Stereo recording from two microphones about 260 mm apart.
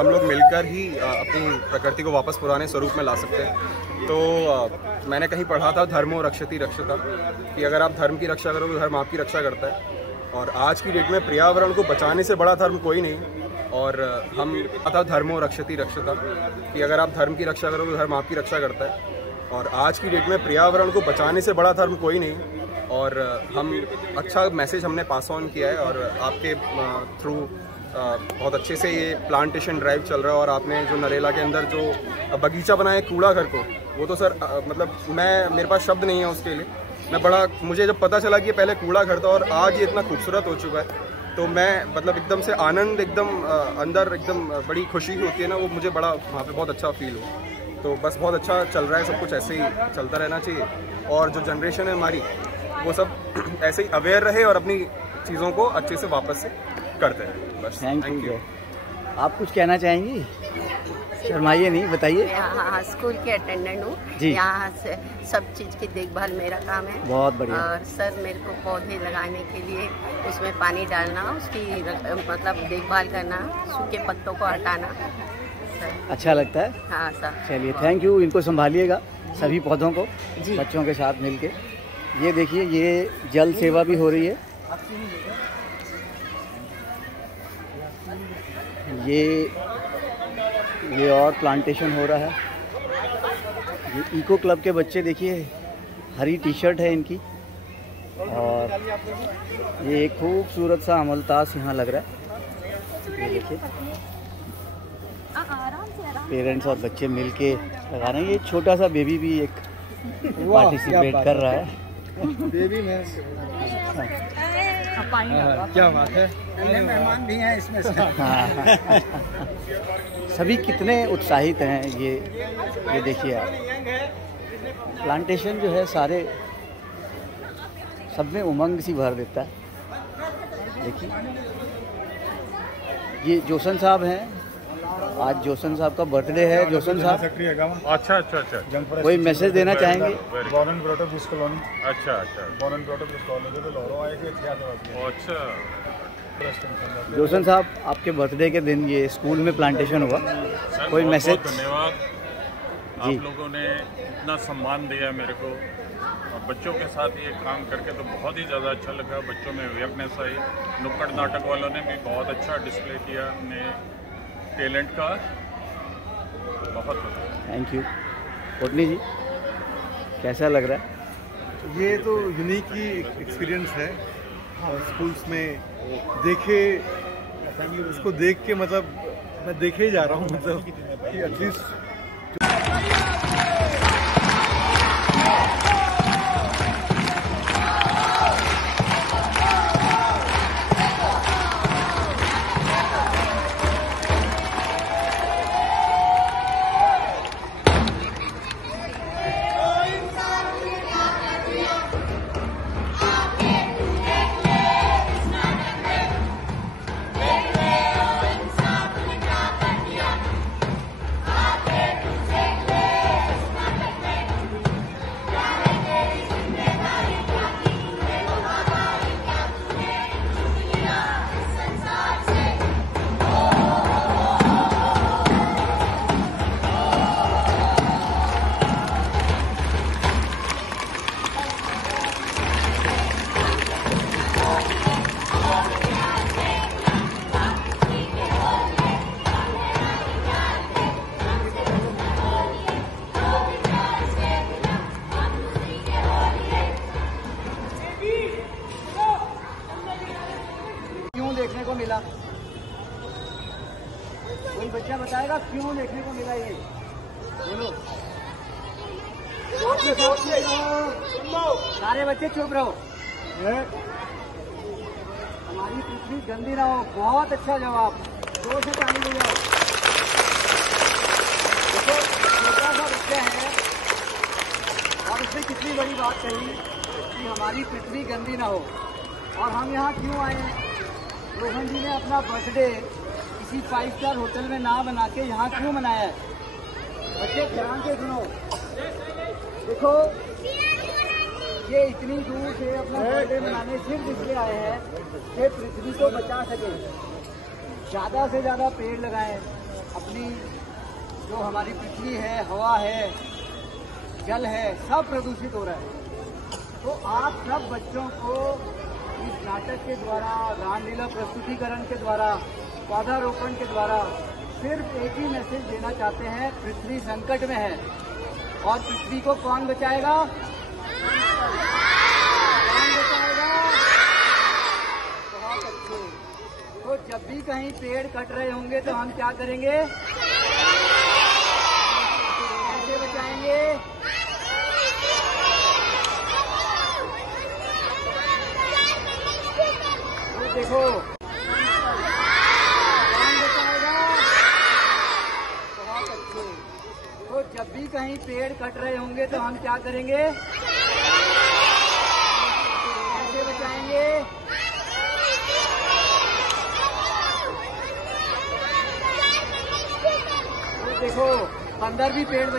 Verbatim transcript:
हम लोग मिलकर ही अपनी प्रकृति को वापस पुराने स्वरूप में ला सकते हैं। तो मैंने कहीं पढ़ा था धर्मो रक्षति रक्षता, कि अगर आप धर्म की रक्षा करोगे धर्म आपकी रक्षा करता है। और आज की डेट में पर्यावरण को बचाने से बड़ा धर्म कोई नहीं। और हम था धर्मो रक्षति रक्षता, कि अगर आप धर्म की रक्षा करोगे धर्म आपकी रक्षा करता है। और आज की डेट में पर्यावरण को बचाने से बड़ा धर्म कोई नहीं। और हम अच्छा मैसेज हमने पास ऑन किया है और आपके थ्रू बहुत अच्छे से ये प्लांटेशन ड्राइव चल रहा है। और आपने जो नरेला के अंदर जो बगीचा बनाया है कूड़ा घर को, वो तो सर मतलब मैं मेरे पास शब्द नहीं है उसके लिए। मैं बड़ा मुझे जब पता चला कि ये पहले कूड़ा घर था और आज ये इतना खूबसूरत हो चुका है, तो मैं मतलब एकदम से आनंद एकदम अंदर एकदम बड़ी खुशी होती है ना, वो मुझे बड़ा वहाँ पे बहुत अच्छा फील हो। तो बस बहुत अच्छा चल रहा है, सब कुछ ऐसे ही चलता रहना चाहिए। और जो जनरेशन है हमारी वो सब ऐसे ही अवेयर रहे और अपनी चीज़ों को अच्छे से वापस से करते रहे। बस थैंक यू। आप कुछ कहना चाहेंगी? शर्माइए नहीं, बताइए। हाँ हाँ, स्कूल के अटेंडेंट हूँ, यहाँ से सब चीज़ की देखभाल मेरा काम है। बहुत बढ़िया। और सर मेरे को पौधे लगाने के लिए उसमें पानी डालना, उसकी मतलब देखभाल करना, सूखे पत्तों को हटाना अच्छा लगता है। हाँ सर। चलिए थैंक यू। इनको संभालिएगा सभी पौधों को बच्चों के साथ मिलके। ये देखिए ये जल सेवा भी हो रही है। ये ये और प्लांटेशन हो रहा है। ये इको क्लब के बच्चे देखिए, हरी टी शर्ट है इनकी। और ये एक खूबसूरत सा अमलतास यहाँ लग रहा है। ये देखिए पेरेंट्स और बच्चे मिलके लगा रहे हैं। ये छोटा सा बेबी भी एक पार्टिसिपेट कर रहा है। बेबी में क्या बात है, मेहमान भी हैं इसमें से। सभी कितने उत्साहित हैं। ये ये देखिए आप, प्लांटेशन जो है सारे सब में उमंग सी भर देता है। देखिए ये जोशन साहब हैं, आज जोशन साहब का बर्थडे है। जोशन साहब अच्छा अच्छा अच्छा कोई मैसेज देना चाहेंगे? अच्छा अच्छा जोशन साहब, आपके बर्थडे के दिन ये स्कूल में प्लांटेशन हुआ, कोई मैसेज? धन्यवाद, आप लोगों ने इतना सम्मान दिया मेरे को और बच्चों के साथ ये काम करके तो बहुत ही ज़्यादा अच्छा लगा। बच्चों में अवेयरनेस आई। नुक्कड़ नाटक वालों ने भी बहुत अच्छा डिस्प्ले किया अपने टैलेंट का। बहुत थैंक यू। कोटनी जी कैसा लग रहा है? ये तो यूनिक ही एक्सपीरियंस है। और स्कूल्स में देखे उसको देख के मतलब मैं देखे ही जा रहा हूँ, मतलब कि एटलीस्ट देखने को मिला, कोई बच्चा बताएगा क्यों देखने को मिला ये? बोलो। सारे बच्चे चुप रहो, हमारी पृथ्वी गंदी ना हो। बहुत अच्छा जवाब, दो से ताली बजाओ। देखो छोटा सा बच्चा है और उसने कितनी बड़ी बात कही कि हमारी पृथ्वी गंदी ना हो। और हम यहाँ क्यों आए हैं? रोहन जी ने अपना बर्थडे किसी फाइव स्टार होटल में ना बना के यहाँ क्यों मनाया है? बच्चे ध्यान से सुनो, देखो ये इतनी दूर से अपना बर्थडे मनाने सिर्फ इसलिए आए हैं कि पृथ्वी को बचा सके। ज़्यादा से ज़्यादा पेड़ लगाएं, अपनी जो हमारी पृथ्वी है, हवा है, जल है, सब प्रदूषित हो रहा है। तो आप सब बच्चों को इस नाटक के द्वारा, रामलीला प्रस्तुतिकरण के द्वारा, पौधारोपण के द्वारा सिर्फ एक ही मैसेज देना चाहते हैं, पृथ्वी संकट में है और पृथ्वी को कौन बचाएगा? कौन बचाएगा? बहुत अच्छे। तो जब भी कहीं पेड़ कट रहे होंगे तो हम क्या करेंगे? कैसे बचाएंगे? देखो कौन बचाएगा? बहुत अच्छे। तो जब भी कहीं पेड़ कट रहे होंगे तो हम क्या करेंगे? कैसे बचाएंगे? देखो अंदर भी पेड़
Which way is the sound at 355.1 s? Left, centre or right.
Centre.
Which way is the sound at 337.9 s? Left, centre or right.
Right.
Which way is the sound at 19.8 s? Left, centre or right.
Centre.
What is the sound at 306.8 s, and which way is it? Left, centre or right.
A man's voice, centre.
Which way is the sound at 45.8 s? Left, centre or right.
Centre.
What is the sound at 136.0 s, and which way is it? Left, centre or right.
Speech, centre.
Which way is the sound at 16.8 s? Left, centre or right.
Centre.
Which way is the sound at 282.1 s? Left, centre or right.
Centre.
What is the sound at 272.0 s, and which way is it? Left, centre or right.
Applause, centre.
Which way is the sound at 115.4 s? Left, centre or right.
Right.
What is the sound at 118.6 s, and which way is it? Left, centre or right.
Speech, left.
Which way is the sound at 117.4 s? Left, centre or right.
Left.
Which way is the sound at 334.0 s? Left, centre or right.
Right.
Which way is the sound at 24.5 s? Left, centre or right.
Centre.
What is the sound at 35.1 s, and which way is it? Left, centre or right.
Speech, centre.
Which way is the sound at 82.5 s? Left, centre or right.
Centre.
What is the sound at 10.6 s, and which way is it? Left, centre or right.
Speech, centre.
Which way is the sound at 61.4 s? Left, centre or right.
Centre.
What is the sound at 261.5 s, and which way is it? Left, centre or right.
Speech, right.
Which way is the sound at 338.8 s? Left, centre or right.
Centre.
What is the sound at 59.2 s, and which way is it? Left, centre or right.
Speech, centre.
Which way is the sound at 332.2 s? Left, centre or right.
Centre.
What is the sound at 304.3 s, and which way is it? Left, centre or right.
A man's voice, centre.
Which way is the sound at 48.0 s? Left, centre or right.
Centre.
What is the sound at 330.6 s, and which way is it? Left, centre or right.
Crowd, centre.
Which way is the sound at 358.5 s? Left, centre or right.
Right.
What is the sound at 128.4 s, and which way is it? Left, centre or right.
Speech, centre.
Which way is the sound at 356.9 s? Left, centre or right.
Centre.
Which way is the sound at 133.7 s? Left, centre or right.
Centre.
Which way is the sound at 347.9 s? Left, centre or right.
Centre.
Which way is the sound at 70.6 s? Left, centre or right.
Centre.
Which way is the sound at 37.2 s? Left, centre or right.
Centre.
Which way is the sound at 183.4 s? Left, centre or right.
Centre.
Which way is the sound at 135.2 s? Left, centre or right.
Centre.